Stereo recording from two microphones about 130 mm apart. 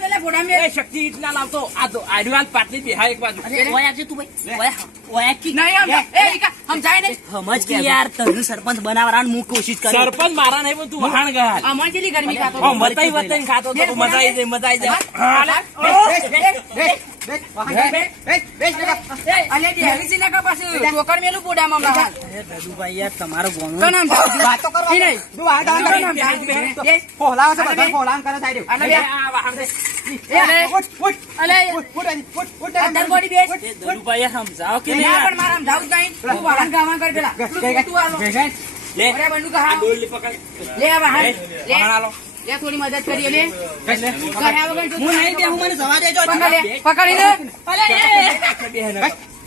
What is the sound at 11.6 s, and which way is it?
Speech, 75° right (ahead or behind).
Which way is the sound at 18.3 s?
5° right (ahead or behind).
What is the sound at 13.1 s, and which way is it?
Speech, 25° right (ahead or behind).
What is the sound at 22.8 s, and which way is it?
Speech, 30° right (ahead or behind).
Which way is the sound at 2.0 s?
20° right (ahead or behind).